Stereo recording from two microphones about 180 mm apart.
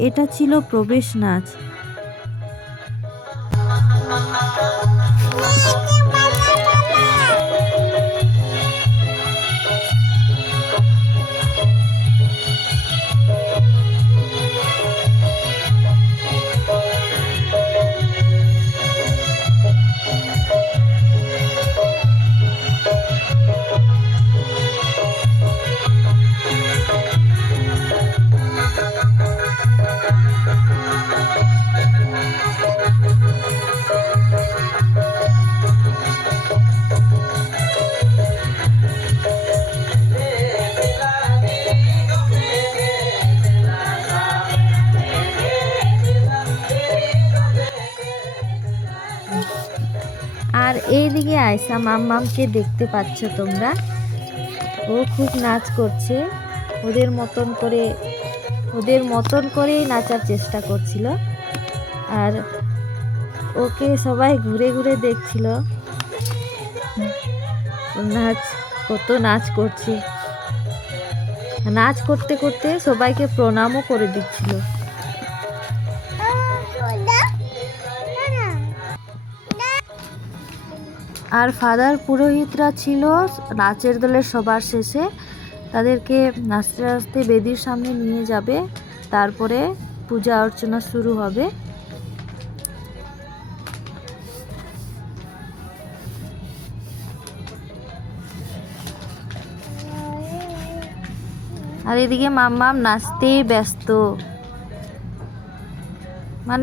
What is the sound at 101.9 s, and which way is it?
A woman's voice, 10° left (ahead or behind).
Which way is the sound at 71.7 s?
5° left (ahead or behind).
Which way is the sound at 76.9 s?
30° right (ahead or behind).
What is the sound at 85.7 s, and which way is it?
A woman's voice, 10° left (ahead or behind).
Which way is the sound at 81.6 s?
15° left (ahead or behind).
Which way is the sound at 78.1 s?
40° right (ahead or behind).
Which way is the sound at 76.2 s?
35° right (ahead or behind).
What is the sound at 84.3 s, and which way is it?
Speech, 5° left (ahead or behind).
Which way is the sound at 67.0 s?
70° left (ahead or behind).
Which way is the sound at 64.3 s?
65° left (ahead or behind).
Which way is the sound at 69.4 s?
50° left (ahead or behind).